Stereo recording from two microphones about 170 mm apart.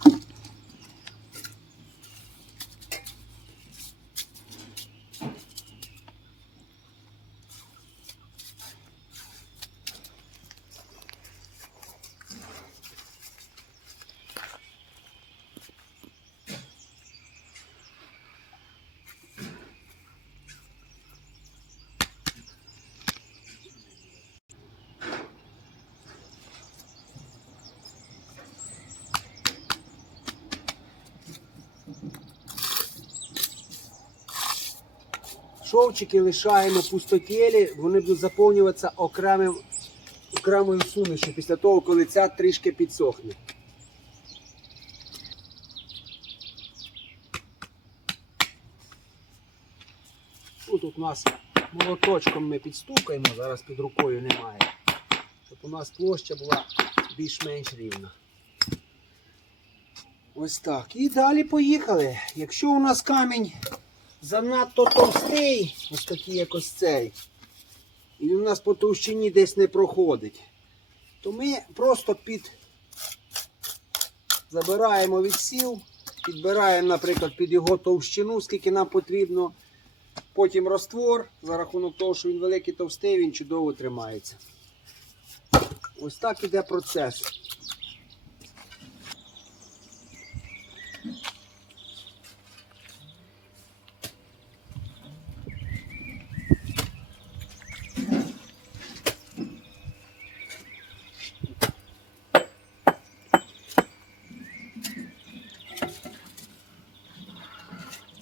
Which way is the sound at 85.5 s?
25° left (ahead or behind).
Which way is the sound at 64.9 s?
40° left (ahead or behind).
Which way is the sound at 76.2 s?
25° left (ahead or behind).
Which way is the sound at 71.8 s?
20° left (ahead or behind).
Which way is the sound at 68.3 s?
35° left (ahead or behind).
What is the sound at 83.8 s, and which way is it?
Speech, 30° left (ahead or behind).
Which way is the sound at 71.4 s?
35° left (ahead or behind).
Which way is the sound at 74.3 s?
40° left (ahead or behind).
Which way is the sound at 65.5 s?
40° left (ahead or behind).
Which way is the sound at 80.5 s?
50° left (ahead or behind).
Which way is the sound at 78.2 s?
35° left (ahead or behind).